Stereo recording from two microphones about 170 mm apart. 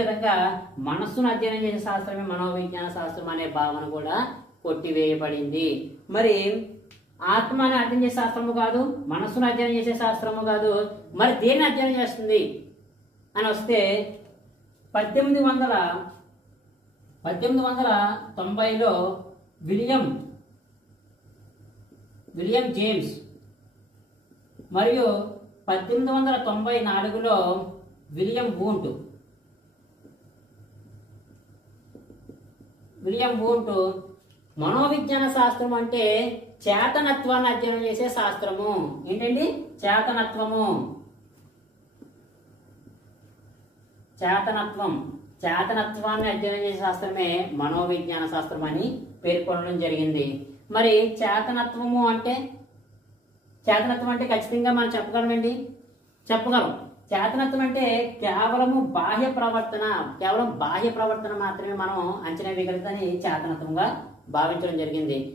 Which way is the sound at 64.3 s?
20° left (ahead or behind).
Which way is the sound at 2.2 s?
15° left (ahead or behind).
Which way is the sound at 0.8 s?
Centre (ahead or behind).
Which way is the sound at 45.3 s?
15° left (ahead or behind).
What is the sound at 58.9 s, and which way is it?
Speech, 15° left (ahead or behind).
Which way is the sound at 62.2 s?
15° left (ahead or behind).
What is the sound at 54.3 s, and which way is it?
Speech, 20° left (ahead or behind).